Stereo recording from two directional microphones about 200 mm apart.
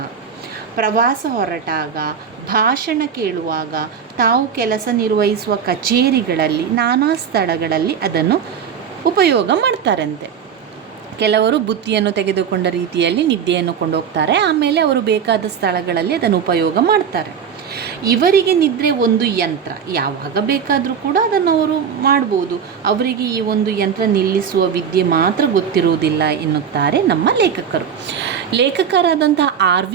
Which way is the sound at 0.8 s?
45° right (ahead or behind).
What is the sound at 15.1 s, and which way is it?
A woman's voice, 60° right (ahead or behind).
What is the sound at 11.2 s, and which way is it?
A woman's voice, 60° right (ahead or behind).